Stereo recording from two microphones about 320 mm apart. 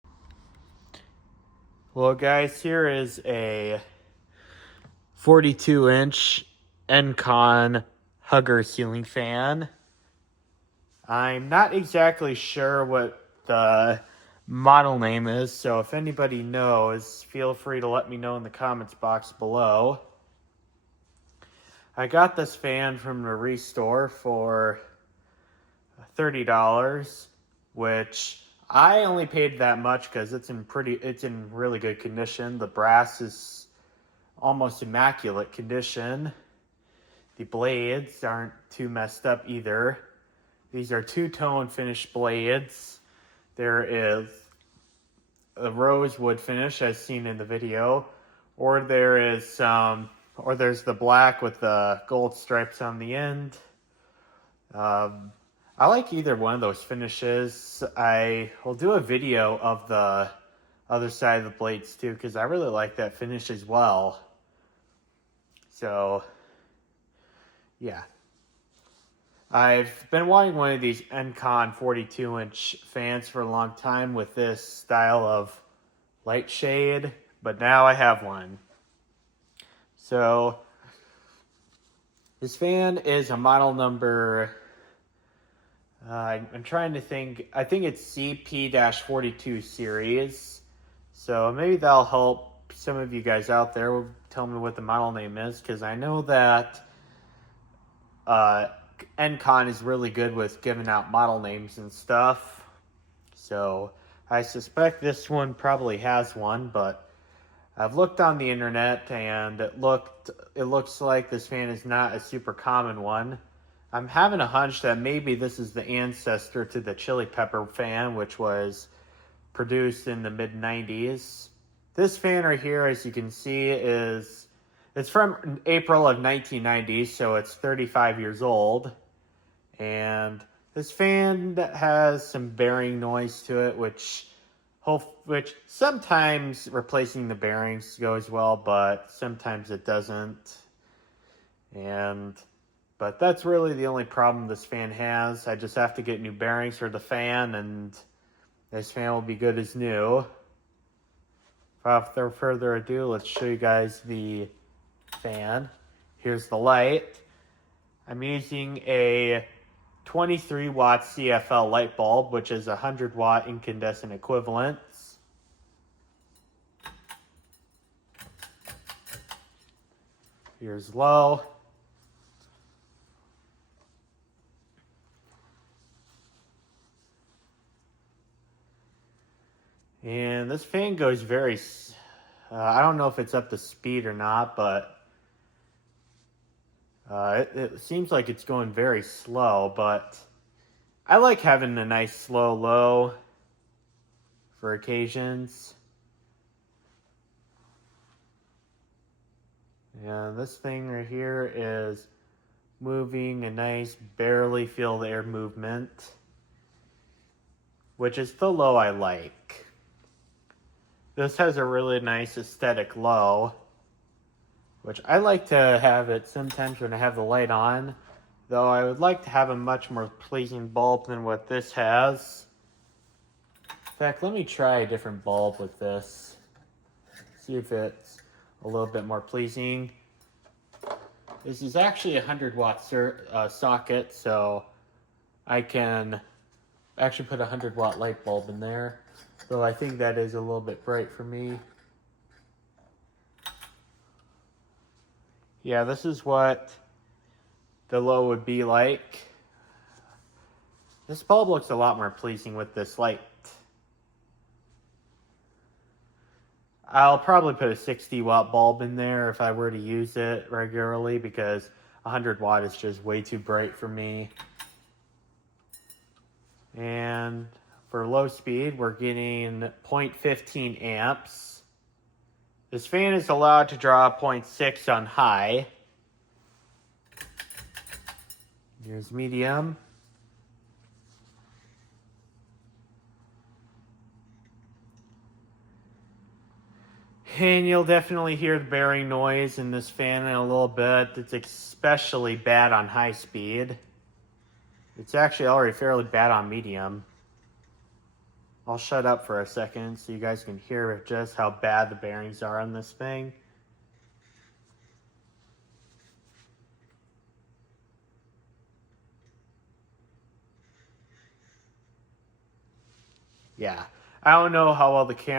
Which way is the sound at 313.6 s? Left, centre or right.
Centre.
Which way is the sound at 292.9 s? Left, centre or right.
Centre.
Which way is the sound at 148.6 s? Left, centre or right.
Centre.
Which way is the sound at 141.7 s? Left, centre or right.
Centre.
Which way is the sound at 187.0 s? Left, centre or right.
Centre.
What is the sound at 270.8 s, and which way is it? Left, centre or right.
Speech, centre.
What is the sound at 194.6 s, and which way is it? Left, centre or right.
Speech, centre.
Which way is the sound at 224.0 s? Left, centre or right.
Centre.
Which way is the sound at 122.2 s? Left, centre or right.
Centre.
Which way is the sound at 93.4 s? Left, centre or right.
Centre.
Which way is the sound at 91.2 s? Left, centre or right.
Centre.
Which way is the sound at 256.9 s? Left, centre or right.
Centre.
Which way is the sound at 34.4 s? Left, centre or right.
Centre.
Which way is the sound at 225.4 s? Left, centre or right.
Centre.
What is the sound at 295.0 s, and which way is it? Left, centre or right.
Speech, centre.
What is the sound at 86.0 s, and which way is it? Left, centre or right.
Speech, centre.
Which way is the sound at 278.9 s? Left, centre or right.
Centre.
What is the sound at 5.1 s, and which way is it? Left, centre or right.
Speech, centre.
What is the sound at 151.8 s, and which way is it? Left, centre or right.
Speech, centre.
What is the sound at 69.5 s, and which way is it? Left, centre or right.
Speech, centre.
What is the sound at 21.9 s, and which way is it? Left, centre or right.
Speech, centre.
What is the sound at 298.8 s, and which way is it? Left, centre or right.
Speech, centre.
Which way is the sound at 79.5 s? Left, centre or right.
Centre.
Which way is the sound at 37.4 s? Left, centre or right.
Centre.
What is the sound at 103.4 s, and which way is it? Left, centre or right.
Speech, centre.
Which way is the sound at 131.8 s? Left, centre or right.
Centre.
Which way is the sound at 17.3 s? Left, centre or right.
Centre.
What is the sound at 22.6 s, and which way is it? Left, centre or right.
Speech, centre.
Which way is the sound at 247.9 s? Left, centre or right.
Centre.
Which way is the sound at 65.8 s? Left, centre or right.
Centre.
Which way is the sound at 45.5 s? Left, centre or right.
Centre.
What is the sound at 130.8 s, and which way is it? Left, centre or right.
Speech, right.